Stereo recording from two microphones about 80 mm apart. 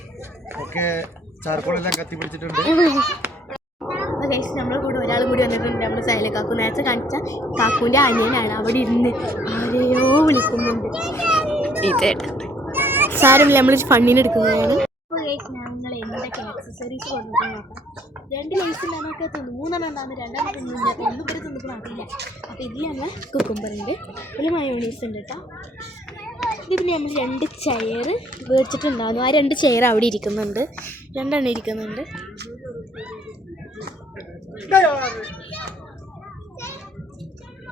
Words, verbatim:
ഒക്കെ ചാർക്കോളെല്ലാം കത്തിപ്പിടിച്ചിട്ടുണ്ട്. നമ്മളെ കൂടെ ഒരാൾ കൂടി വന്നിട്ടുണ്ട്. നമ്മൾ സൈല കാക്കു നേരത്തെ കാണിച്ച കാക്കുവിൻ്റെ അനിയനാണ്. അവിടെ ഇരുന്ന് ആരെയോ വിളിക്കുന്നുണ്ട്. ഇതേട്ടാ സാരമില്ല, നമ്മൾ ഫണ്ണിന് എടുക്കുന്നതാണ്. അപ്പോൾ ഞങ്ങൾ എന്തൊക്കെ ആക്സസറീസ് കൊണ്ടുപോകുന്ന രണ്ട് ലൈസ് ഉണ്ടാകുന്നൊക്കെ തിന്നു. മൂന്നെണ്ണം ഉണ്ടാകുന്ന രണ്ടെണ്ണം തിന്നില്ല, ഒന്നും പേര് തിന്നിട്ട് അറിയില്ല. അപ്പോൾ ഇതിൽ ഞങ്ങൾ കുക്കുംബറുണ്ട്, ഇതിൽ മയോണീസ് ഉണ്ട് കേട്ടോ. ഇതിൽ നമ്മൾ രണ്ട് ചെയർ വെച്ചിട്ടുണ്ടാകുന്നു. ആ രണ്ട് ചെയർ അവിടെ ഇരിക്കുന്നുണ്ട്, രണ്ടെണ്ണം ഇരിക്കുന്നുണ്ട്.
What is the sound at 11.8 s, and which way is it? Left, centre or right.
Speech, centre.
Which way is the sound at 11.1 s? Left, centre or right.
Left.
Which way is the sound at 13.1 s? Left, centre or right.
Right.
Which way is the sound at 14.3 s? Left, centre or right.
Right.